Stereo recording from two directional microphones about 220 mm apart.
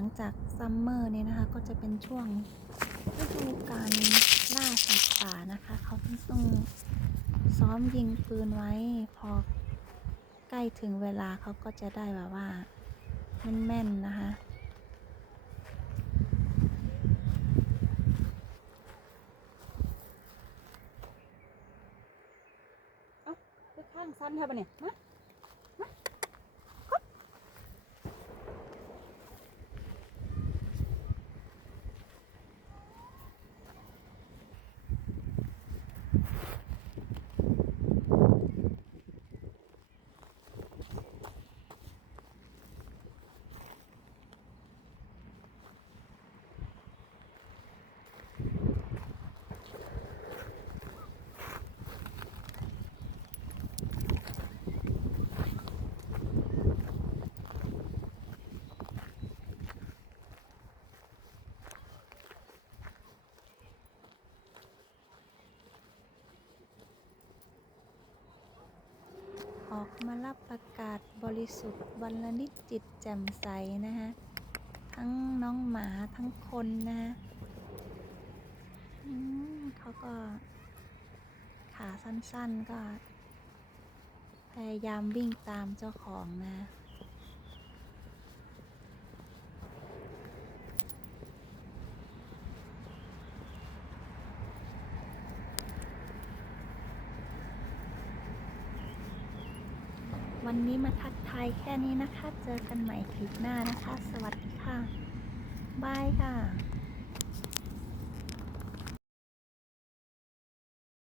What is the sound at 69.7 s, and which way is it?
Speech, centre (ahead or behind).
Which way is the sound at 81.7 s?
Centre (ahead or behind).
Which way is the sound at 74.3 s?
10° right (ahead or behind).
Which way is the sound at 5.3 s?
Centre (ahead or behind).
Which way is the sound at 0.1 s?
Centre (ahead or behind).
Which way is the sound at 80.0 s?
Centre (ahead or behind).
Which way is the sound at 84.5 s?
Centre (ahead or behind).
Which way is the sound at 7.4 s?
Centre (ahead or behind).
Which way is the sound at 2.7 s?
10° right (ahead or behind).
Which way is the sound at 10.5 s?
Centre (ahead or behind).